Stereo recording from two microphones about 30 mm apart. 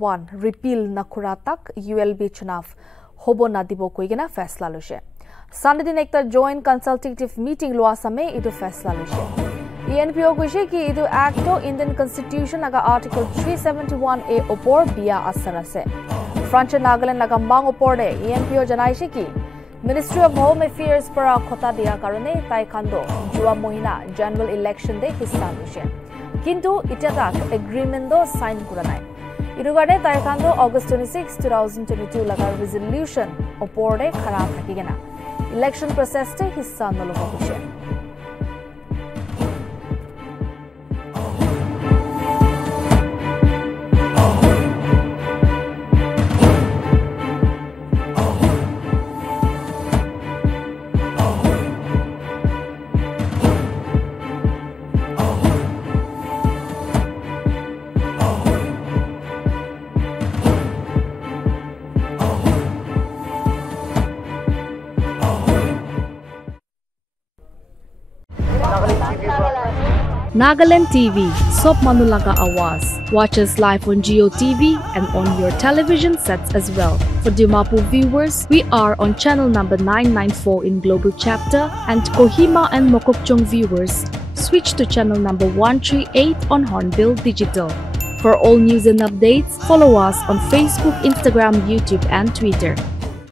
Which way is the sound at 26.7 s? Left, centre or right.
Centre.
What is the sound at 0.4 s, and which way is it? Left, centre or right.
Speech, centre.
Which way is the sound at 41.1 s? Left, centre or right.
Centre.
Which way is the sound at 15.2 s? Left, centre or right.
Centre.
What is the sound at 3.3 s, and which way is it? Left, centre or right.
A woman's voice, centre.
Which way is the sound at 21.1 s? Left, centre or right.
Centre.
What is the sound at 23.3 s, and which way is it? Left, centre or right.
Speech, centre.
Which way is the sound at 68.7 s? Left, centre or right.
Centre.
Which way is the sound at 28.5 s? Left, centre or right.
Centre.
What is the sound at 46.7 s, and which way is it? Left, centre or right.
Music, centre.